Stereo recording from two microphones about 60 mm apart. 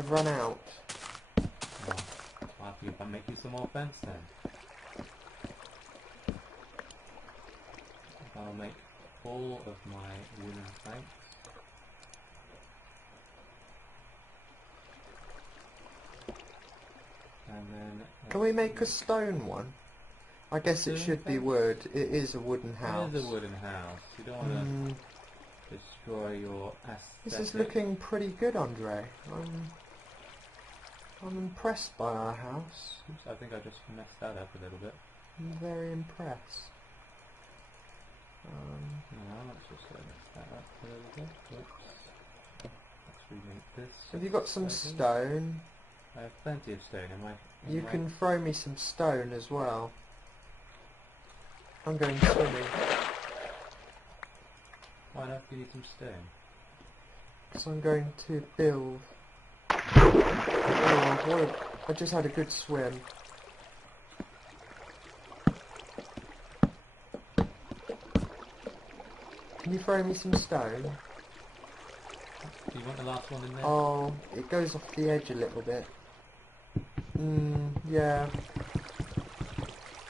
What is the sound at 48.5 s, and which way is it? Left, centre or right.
Speech, right.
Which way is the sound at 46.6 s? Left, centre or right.
Left.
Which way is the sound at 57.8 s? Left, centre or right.
Centre.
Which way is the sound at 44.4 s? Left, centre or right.
Right.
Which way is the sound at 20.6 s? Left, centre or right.
Centre.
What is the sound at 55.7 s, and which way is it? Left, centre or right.
Speech, left.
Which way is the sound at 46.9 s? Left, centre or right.
Centre.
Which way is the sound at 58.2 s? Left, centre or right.
Right.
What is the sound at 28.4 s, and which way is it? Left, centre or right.
Speech, centre.